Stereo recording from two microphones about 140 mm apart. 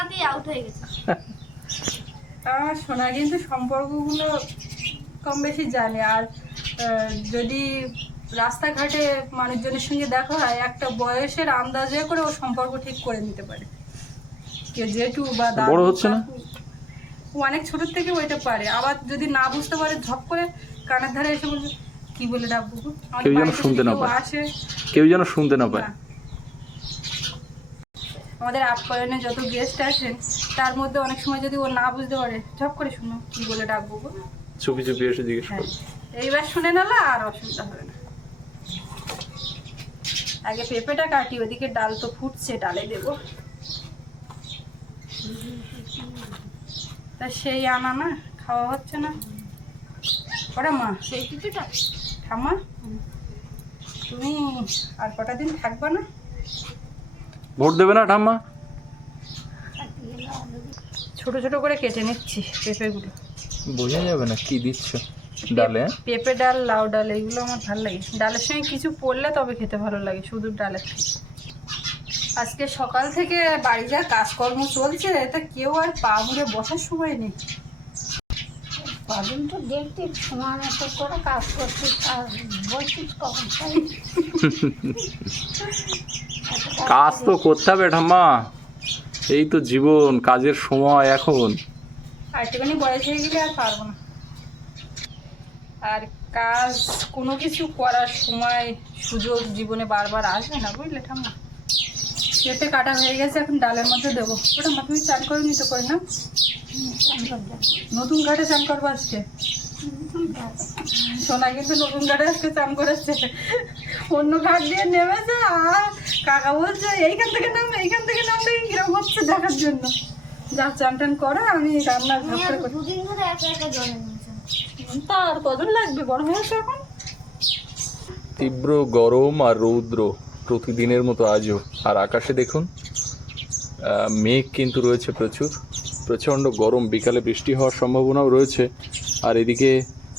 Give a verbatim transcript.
Out হয়ে গেছে। আর সোনা কিন্তু সম্পর্কগুলো কম বেশি জানে। আর যদি রাস্তাঘাটে মানুষজনের সঙ্গে দেখা হয় একটা বয়সের আন্দাজে করে ও সম্পর্ক ঠিক করে নিতে পারে। কেউ জেঠু বা দাদু হচ্ছে না, ও অনেক ছোট থেকে ওইটা পারে। আবার যদি না বুঝতে পারে ঝপ করে কানের ধারে এসে বলবে কি বলে ডাকবো, কেউ যেন শুনতে না পায়, কেউ যেন শুনতে না পায়। আমাদের আপ্যায়নে যত গেস্ট আসেন তার মধ্যে অনেক সময় যদি ও না বুঝতে পারে ঝপ করে শুনো কি বলে ডাকবো, চুপি চুপি এসে জিজ্ঞেস করে। এইবার শুনে নিলে আর অসুবিধা হবে না। আগে পেঁপেটা কাটি, ওদিকে ডাল তো ফুটছে, ডালে দেবো। তা সেই আনা না খাওয়া হচ্ছে না ওরা মা, সেই কিছুটা ঠাম্মা তুমি আর কটা দিন থাকবে না? ভোট দেবে না ঠাম্মা? ছোট ছোট করে কেটে নিচ্ছি পেঁপেগুলো, বোঝা যাবে না কি দিচ্ছ ডালে। পেঁপে ডাল, লাউ ডাল, এগুলো আমার ভালো লাগে। ডালের সঙ্গে কিছু পড়লে তবে খেতে ভালো লাগে, শুধু ডালের থেকে। আজকে সকাল থেকে বাড়ি যা কাজকর্ম চলছে তা কেউ আর পা মুড়ে বসার সময় নেই। কদিন তো দেখতে সময় মতো করে কাজ করছিস, বলছিস কখন কাজ তো করতে হবে ঠাম্মা, এই তো জীবন, কাজের সময় এখন। আর একটুখানি বয়স হয়ে গেলে আর পারবো না। আর কাজ কোনো কিছু করার সময় সুযোগ জীবনে বারবার আসবে না, বুঝলে ঠাম্মা। পেঁপে কাটা হয়ে গেছে, এখন ডালের মধ্যে দেবো। ওটা মা তুমি চান করে নিতে পারি না? নতুন ঘাটে চান করবো আজকে। সোনা কিন্তু নতুন ঘাটে আজকে চান করেছে, অন্য ঘাট দিয়ে নেমেছে। আর কাকা বলছে এইখান থেকে নাম, এইখান থেকে নাম থেকে কিরকম হচ্ছে দেখার জন্য। যা চান টান করে আমি রান্না তা আর কজন লাগবে, বড় হয়েছে এখন। তীব্র গরম আর রৌদ্র প্রতিদিনের মতো আজও। আর আকাশে দেখুন মেঘ কিন্তু রয়েছে প্রচুর, প্রচণ্ড গরম। বিকালে বৃষ্টি হওয়ার সম্ভাবনাও রয়েছে। আর এদিকে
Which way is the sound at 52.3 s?
15° left (ahead or behind).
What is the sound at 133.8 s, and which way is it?
A woman's voice, 10° left (ahead or behind).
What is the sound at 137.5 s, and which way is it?
Speech, 30° left (ahead or behind).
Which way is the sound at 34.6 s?
5° left (ahead or behind).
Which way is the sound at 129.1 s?
15° left (ahead or behind).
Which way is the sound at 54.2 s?
20° left (ahead or behind).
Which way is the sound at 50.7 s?
20° left (ahead or behind).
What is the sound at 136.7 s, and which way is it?
Speech, 15° left (ahead or behind).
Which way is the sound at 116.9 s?
Centre (ahead or behind).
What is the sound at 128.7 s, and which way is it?
Speech, 30° left (ahead or behind).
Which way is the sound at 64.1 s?
15° left (ahead or behind).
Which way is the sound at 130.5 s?
30° left (ahead or behind).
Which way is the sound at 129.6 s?
5° left (ahead or behind).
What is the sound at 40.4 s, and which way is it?
Speech, 5° left (ahead or behind).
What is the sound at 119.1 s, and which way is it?
A woman's voice, 5° left (ahead or behind).